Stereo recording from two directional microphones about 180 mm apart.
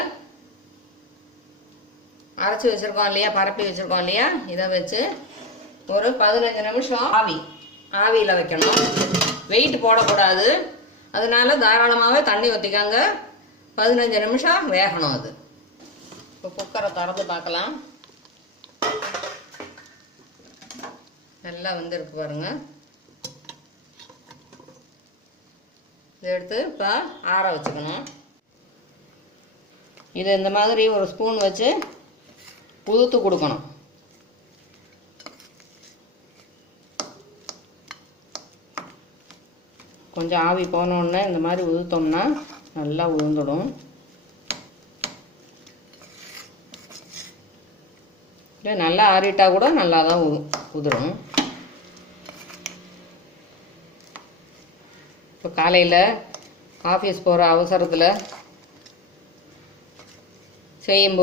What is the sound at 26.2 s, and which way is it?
Speech, 45° left (ahead or behind).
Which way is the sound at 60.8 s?
50° left (ahead or behind).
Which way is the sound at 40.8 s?
45° left (ahead or behind).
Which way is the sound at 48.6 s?
50° left (ahead or behind).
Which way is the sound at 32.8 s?
45° left (ahead or behind).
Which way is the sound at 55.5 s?
50° left (ahead or behind).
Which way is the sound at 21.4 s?
50° left (ahead or behind).